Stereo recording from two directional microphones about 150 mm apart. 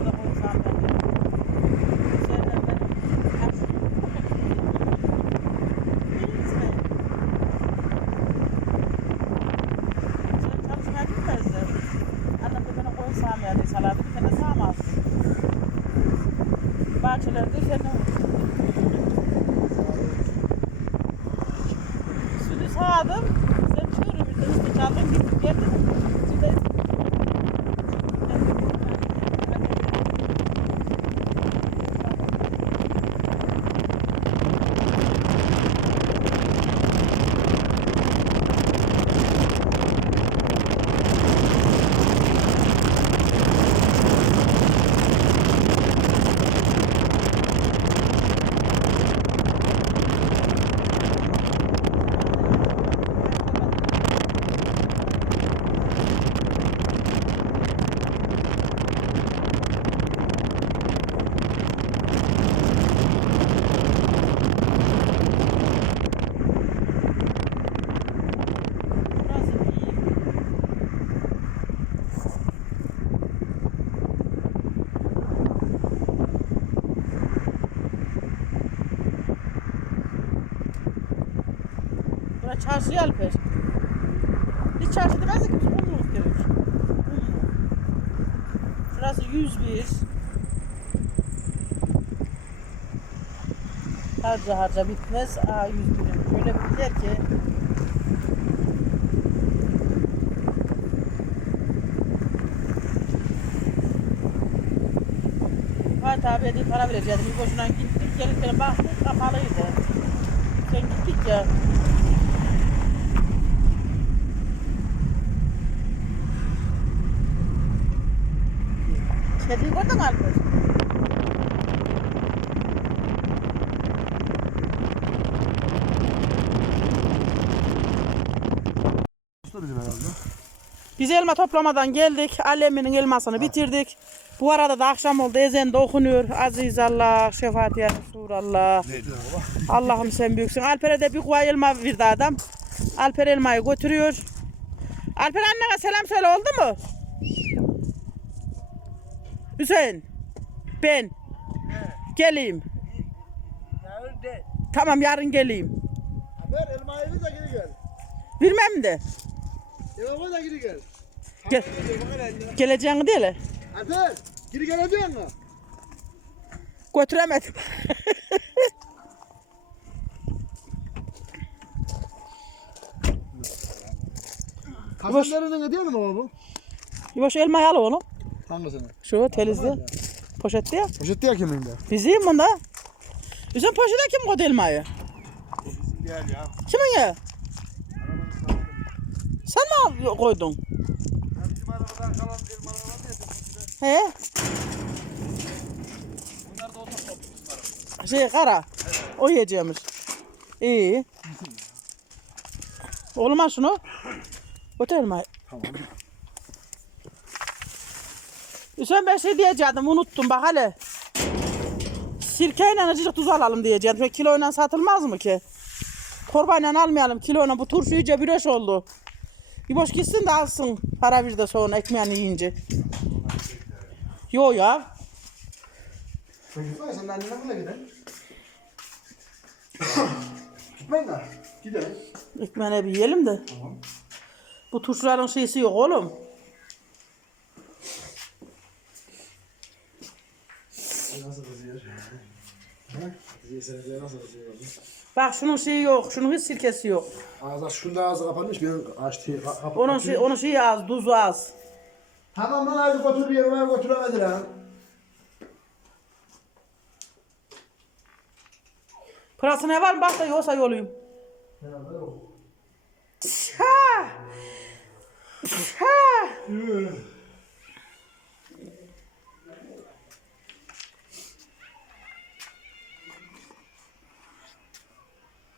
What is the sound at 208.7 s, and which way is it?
Speech, 35° right (ahead or behind).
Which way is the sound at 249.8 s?
15° right (ahead or behind).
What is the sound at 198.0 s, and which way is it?
Speech, 25° right (ahead or behind).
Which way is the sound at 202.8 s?
35° right (ahead or behind).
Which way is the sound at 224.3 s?
35° right (ahead or behind).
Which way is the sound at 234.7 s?
20° right (ahead or behind).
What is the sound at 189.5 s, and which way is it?
Speech, 30° right (ahead or behind).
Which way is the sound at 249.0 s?
45° right (ahead or behind).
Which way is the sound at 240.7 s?
15° right (ahead or behind).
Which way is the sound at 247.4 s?
45° right (ahead or behind).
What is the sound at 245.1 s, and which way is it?
Speech, 20° right (ahead or behind).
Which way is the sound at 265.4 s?
10° right (ahead or behind).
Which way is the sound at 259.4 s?
5° right (ahead or behind).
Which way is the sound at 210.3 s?
25° right (ahead or behind).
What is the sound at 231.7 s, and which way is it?
Speech, 25° right (ahead or behind).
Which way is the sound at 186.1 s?
10° right (ahead or behind).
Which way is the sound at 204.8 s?
30° right (ahead or behind).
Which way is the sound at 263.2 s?
20° right (ahead or behind).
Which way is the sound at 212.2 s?
15° right (ahead or behind).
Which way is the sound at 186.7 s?
30° right (ahead or behind).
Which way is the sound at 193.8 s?
25° right (ahead or behind).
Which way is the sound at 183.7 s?
40° right (ahead or behind).